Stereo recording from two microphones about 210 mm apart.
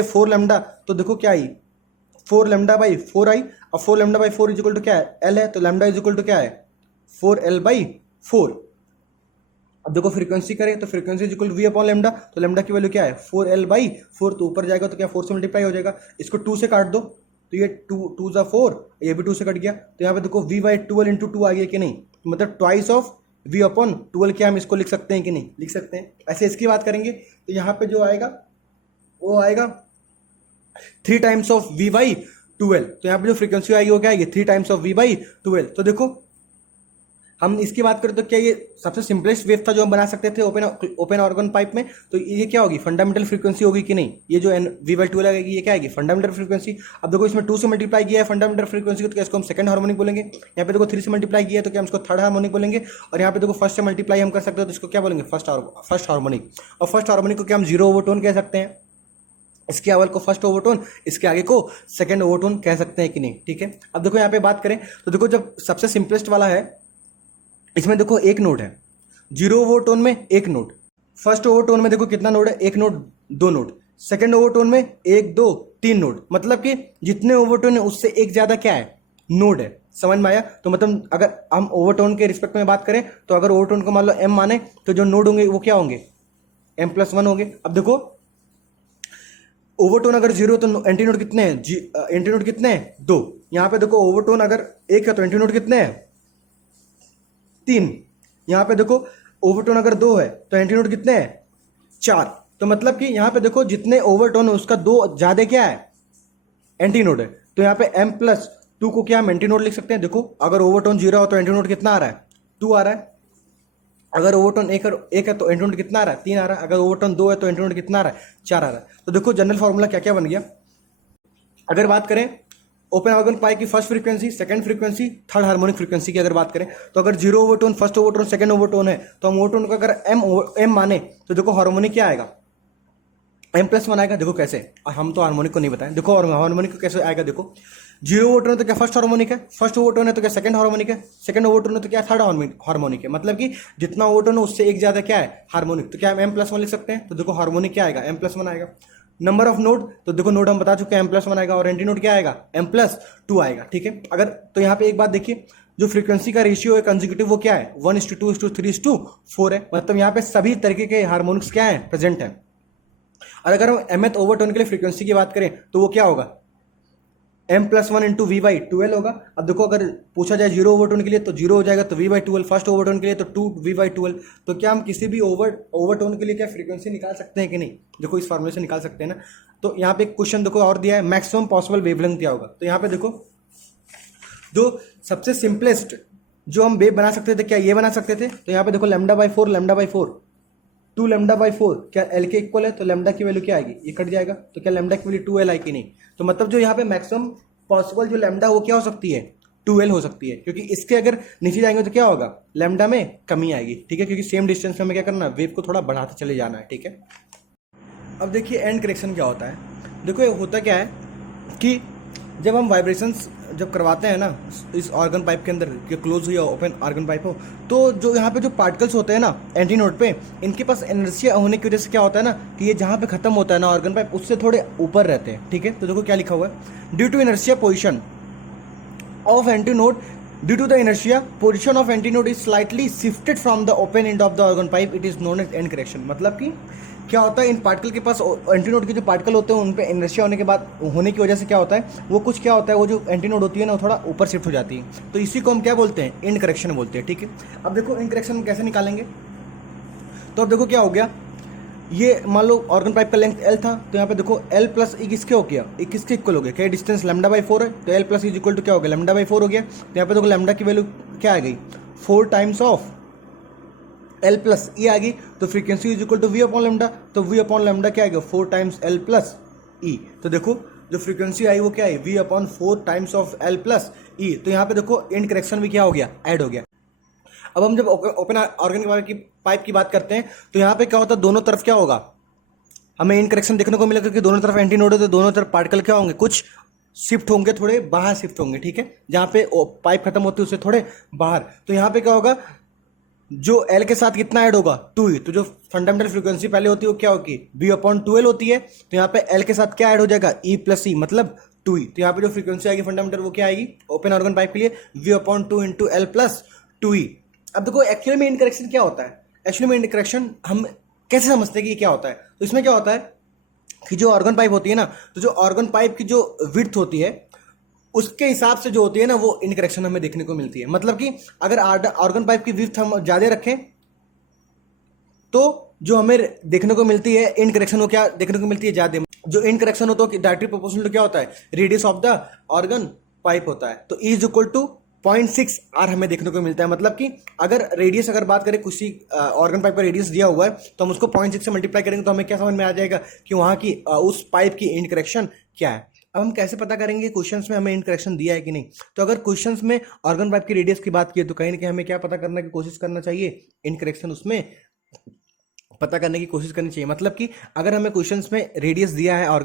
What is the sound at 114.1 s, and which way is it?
Speech, 50° right (ahead or behind).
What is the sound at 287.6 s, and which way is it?
Speech, 55° right (ahead or behind).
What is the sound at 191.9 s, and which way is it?
Speech, 45° right (ahead or behind).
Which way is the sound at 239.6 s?
40° right (ahead or behind).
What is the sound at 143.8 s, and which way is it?
A man's voice, 45° right (ahead or behind).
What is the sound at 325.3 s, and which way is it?
A man's voice, 40° right (ahead or behind).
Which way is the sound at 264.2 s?
50° right (ahead or behind).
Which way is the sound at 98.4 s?
50° right (ahead or behind).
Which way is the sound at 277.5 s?
45° right (ahead or behind).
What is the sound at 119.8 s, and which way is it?
A man's voice, 50° right (ahead or behind).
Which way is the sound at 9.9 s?
45° right (ahead or behind).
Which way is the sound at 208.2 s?
45° right (ahead or behind).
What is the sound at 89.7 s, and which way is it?
Speech, 50° right (ahead or behind).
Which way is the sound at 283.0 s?
50° right (ahead or behind).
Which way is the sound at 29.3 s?
50° right (ahead or behind).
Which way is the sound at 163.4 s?
45° right (ahead or behind).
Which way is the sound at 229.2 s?
40° right (ahead or behind).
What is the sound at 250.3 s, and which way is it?
A man's voice, 45° right (ahead or behind).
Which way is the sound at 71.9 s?
50° right (ahead or behind).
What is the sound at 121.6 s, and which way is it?
A man's voice, 45° right (ahead or behind).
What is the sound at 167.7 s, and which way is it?
A man's voice, 45° right (ahead or behind).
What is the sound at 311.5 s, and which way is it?
A man's voice, 50° right (ahead or behind).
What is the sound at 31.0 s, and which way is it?
A man's voice, 50° right (ahead or behind).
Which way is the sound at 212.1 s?
30° right (ahead or behind).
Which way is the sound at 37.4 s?
45° right (ahead or behind).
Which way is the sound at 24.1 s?
50° right (ahead or behind).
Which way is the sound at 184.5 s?
45° right (ahead or behind).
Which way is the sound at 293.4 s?
50° right (ahead or behind).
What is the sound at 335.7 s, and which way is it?
A man's voice, 50° right (ahead or behind).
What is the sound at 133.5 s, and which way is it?
A man's voice, 50° right (ahead or behind).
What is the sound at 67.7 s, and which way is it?
A man's voice, 50° right (ahead or behind).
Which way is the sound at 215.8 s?
50° right (ahead or behind).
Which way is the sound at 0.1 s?
50° right (ahead or behind).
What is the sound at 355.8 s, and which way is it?
A man's voice, 40° right (ahead or behind).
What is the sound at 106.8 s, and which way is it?
Speech, 45° right (ahead or behind).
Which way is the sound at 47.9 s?
50° right (ahead or behind).